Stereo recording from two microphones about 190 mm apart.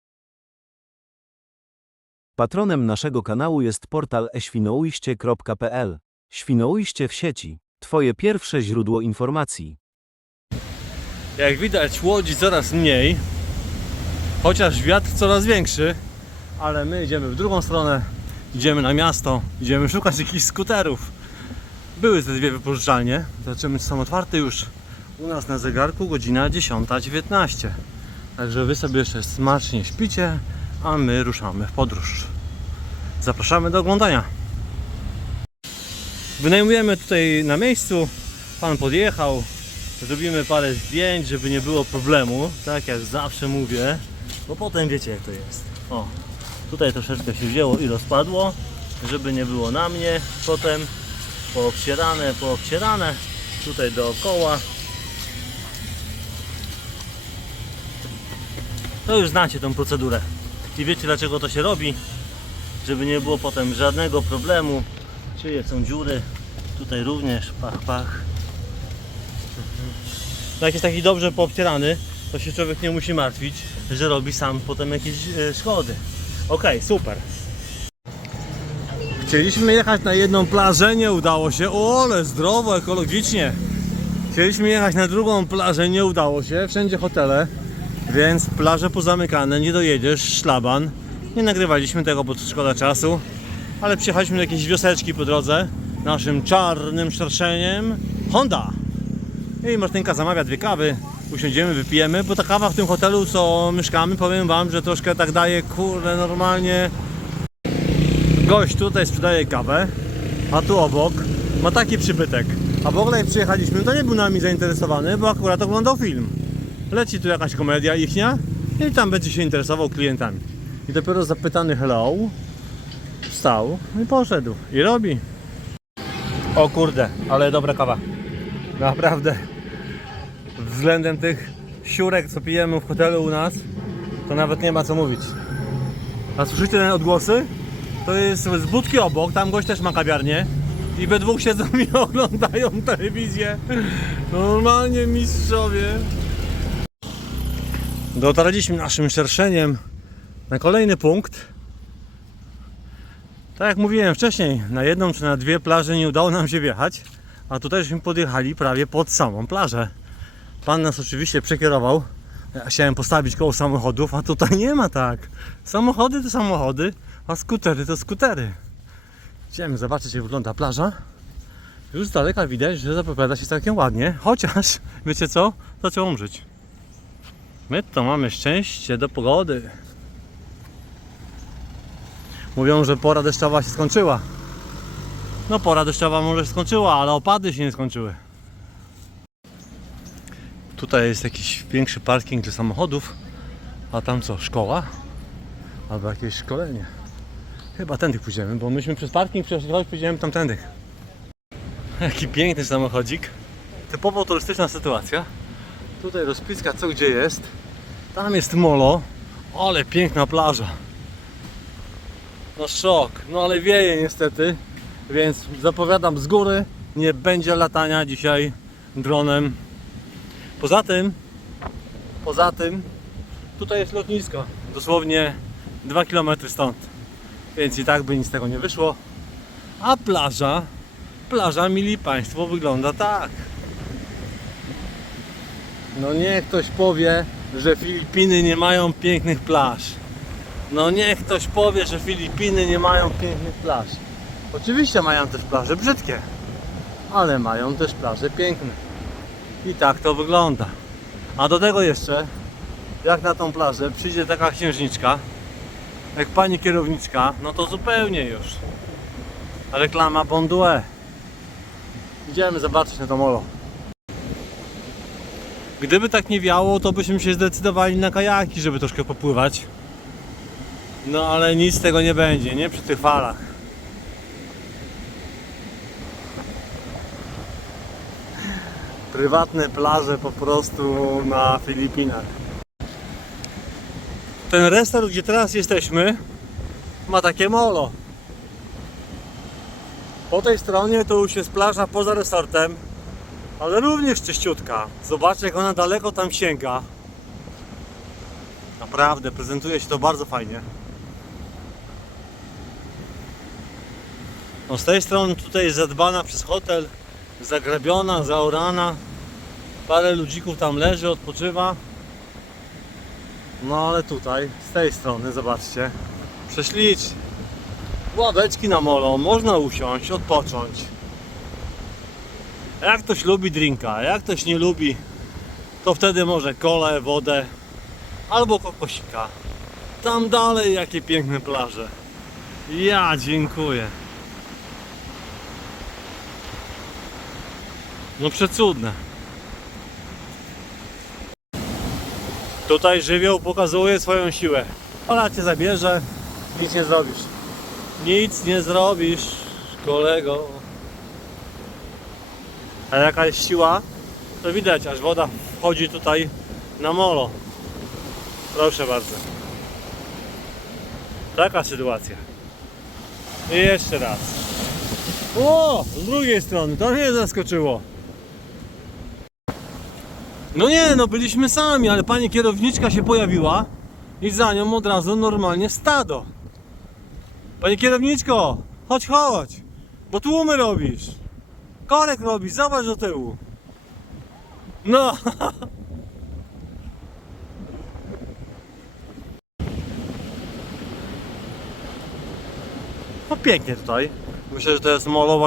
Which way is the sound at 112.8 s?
20° right (ahead or behind).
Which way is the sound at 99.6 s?
10° right (ahead or behind).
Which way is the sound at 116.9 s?
5° right (ahead or behind).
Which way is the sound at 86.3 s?
25° right (ahead or behind).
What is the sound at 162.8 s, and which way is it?
A man's voice, 15° right (ahead or behind).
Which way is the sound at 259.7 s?
5° right (ahead or behind).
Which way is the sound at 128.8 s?
15° right (ahead or behind).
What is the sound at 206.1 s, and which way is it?
Speech, 20° right (ahead or behind).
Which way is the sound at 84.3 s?
15° right (ahead or behind).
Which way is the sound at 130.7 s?
10° right (ahead or behind).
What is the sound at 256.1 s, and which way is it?
Speech, 10° right (ahead or behind).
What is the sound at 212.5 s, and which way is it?
Speech, centre (ahead or behind).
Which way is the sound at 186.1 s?
Centre (ahead or behind).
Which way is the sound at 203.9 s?
15° right (ahead or behind).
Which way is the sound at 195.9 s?
15° right (ahead or behind).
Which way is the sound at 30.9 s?
5° right (ahead or behind).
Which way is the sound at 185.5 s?
10° right (ahead or behind).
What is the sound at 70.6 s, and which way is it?
Speech, centre (ahead or behind).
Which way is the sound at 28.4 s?
25° right (ahead or behind).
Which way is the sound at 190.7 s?
Centre (ahead or behind).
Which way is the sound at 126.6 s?
5° left (ahead or behind).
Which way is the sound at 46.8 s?
10° left (ahead or behind).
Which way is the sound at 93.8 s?
Centre (ahead or behind).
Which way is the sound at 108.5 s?
5° right (ahead or behind).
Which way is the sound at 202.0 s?
Centre (ahead or behind).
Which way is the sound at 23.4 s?
20° right (ahead or behind).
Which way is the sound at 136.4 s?
20° right (ahead or behind).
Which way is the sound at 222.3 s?
20° right (ahead or behind).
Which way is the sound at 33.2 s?
15° right (ahead or behind).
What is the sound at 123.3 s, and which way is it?
Speech, 20° right (ahead or behind).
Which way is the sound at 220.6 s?
5° right (ahead or behind).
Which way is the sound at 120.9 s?
20° right (ahead or behind).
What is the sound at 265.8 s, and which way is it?
Speech, 5° right (ahead or behind).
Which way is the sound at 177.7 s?
5° right (ahead or behind).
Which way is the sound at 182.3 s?
10° right (ahead or behind).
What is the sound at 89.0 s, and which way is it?
Speech, 10° left (ahead or behind).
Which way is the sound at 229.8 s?
5° right (ahead or behind).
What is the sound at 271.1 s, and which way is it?
Speech, 10° left (ahead or behind).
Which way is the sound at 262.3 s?
25° right (ahead or behind).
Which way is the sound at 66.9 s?
Centre (ahead or behind).